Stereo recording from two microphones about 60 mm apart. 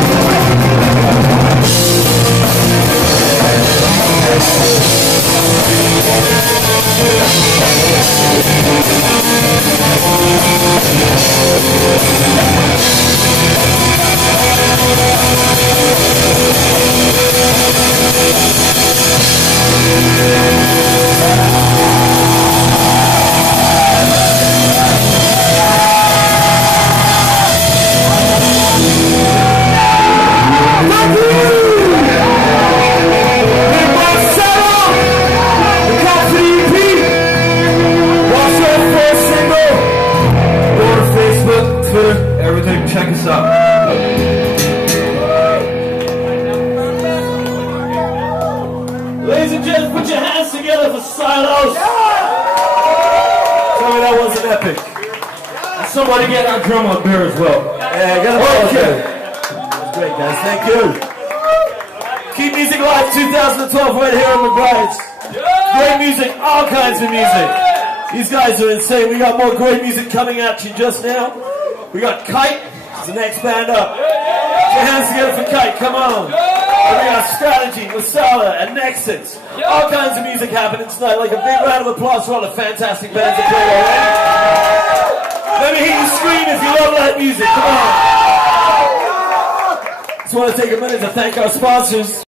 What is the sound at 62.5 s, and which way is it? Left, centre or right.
Music, right.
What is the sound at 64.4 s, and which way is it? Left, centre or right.
A man's voice, right.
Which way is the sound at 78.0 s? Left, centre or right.
Right.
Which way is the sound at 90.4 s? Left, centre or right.
Right.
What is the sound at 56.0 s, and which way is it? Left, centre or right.
A man's voice, right.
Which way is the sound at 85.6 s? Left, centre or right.
Right.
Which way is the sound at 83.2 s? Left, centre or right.
Centre.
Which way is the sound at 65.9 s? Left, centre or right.
Right.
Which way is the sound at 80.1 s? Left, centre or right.
Right.